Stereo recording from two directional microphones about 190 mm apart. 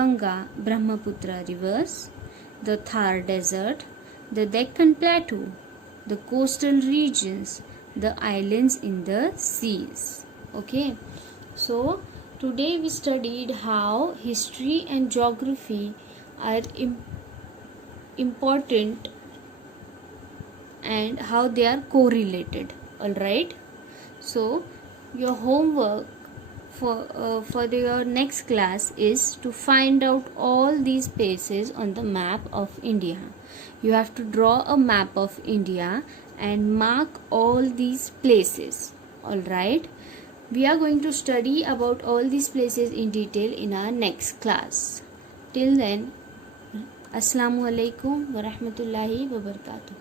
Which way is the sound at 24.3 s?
50° right (ahead or behind).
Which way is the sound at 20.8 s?
40° right (ahead or behind).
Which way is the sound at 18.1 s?
35° right (ahead or behind).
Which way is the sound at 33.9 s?
50° right (ahead or behind).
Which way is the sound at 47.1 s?
50° right (ahead or behind).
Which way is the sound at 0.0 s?
50° right (ahead or behind).